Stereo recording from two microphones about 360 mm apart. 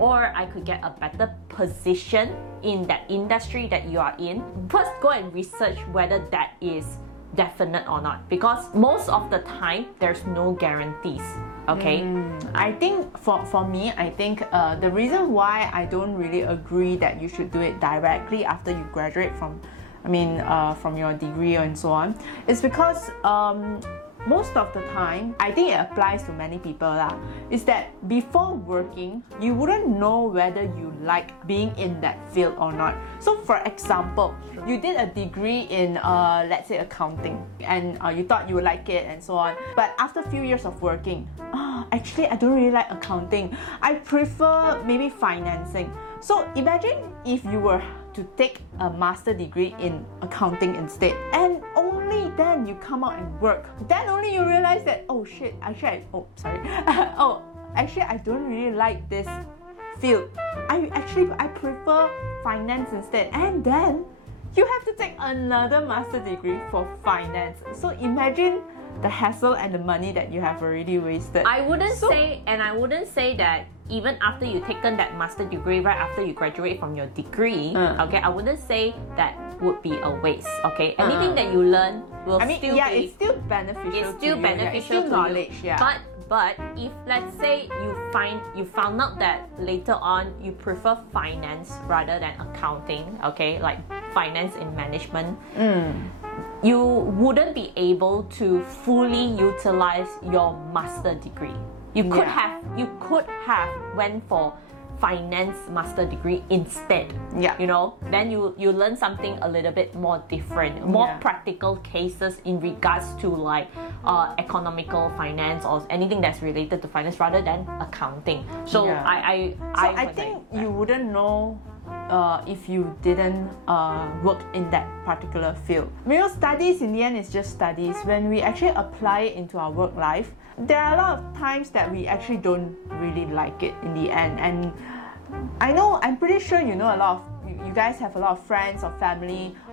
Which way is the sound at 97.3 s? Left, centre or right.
Right.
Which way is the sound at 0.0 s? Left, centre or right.
Right.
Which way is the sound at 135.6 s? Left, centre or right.
Left.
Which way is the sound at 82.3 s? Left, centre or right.
Left.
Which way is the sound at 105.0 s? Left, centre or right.
Right.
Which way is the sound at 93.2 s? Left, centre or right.
Right.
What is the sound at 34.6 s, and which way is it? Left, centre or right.
A woman's voice, left.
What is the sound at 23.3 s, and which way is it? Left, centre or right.
Music, left.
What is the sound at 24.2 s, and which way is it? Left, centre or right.
Speech, left.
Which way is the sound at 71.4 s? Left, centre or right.
Right.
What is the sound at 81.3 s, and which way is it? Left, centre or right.
A woman's voice, right.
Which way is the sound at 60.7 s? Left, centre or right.
Left.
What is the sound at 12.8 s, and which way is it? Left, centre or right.
A woman's voice, left.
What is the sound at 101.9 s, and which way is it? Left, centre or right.
Speech, right.